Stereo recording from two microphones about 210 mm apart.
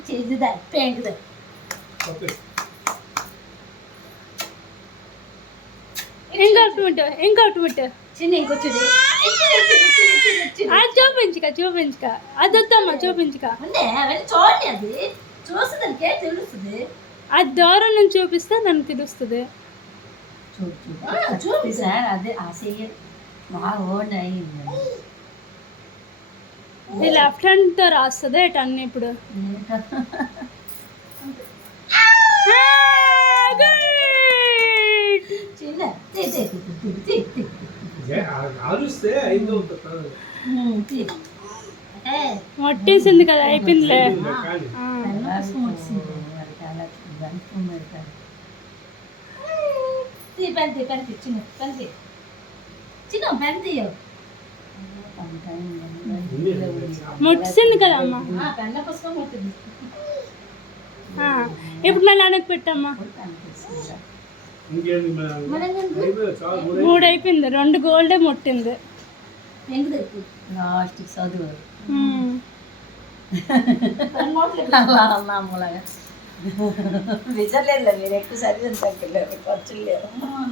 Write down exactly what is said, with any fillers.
இதுதான் பேங்குது ఇంకోటి వింటు ఇంకోటి వింటు చిన్న ఇంకొచ్చుది అది చూపించుక చూపించుక అది వద్దమ్మా చూపించుక చూడండి అది చూస్తుందనికే తెలుస్తుంది అది దూరం నుంచి చూపిస్తే దానికి తెలుస్తుంది చూపి సార్ అదే ఆ చెయ్యి మా ఓన్ అయ్యింది ఇది లెఫ్ట్ హ్యాండ్తో రాస్తుంది ఎటన్నీ ఇప్పుడు మొట్టేసింది కదా అయిపోయిందిలే పెంతి పెంతి చిన్న పెంతి చిన్న పెంతి ముట్టింది కదా అమ్మా పెన్న పుస్తకం ముట్టింది ఇప్పుడు నా నాన్నకి పెట్టమ్మా మూడు అయిపోయింది రెండు గోల్డే ముట్టింది లాస్ట్ చదువు విజయలేదు మీరు ఎక్కువ చదివిన తగ్గలేదు ఖర్చులు లేవు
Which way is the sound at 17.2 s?
40° left (ahead or behind).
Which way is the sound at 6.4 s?
40° left (ahead or behind).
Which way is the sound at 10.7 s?
40° left (ahead or behind).